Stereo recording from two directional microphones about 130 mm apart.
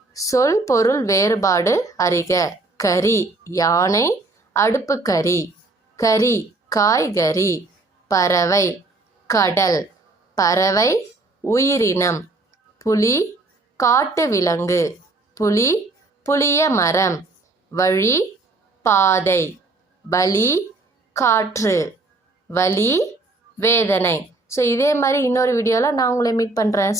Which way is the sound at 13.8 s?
25° left (ahead or behind).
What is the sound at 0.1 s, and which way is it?
A woman's voice, 25° left (ahead or behind).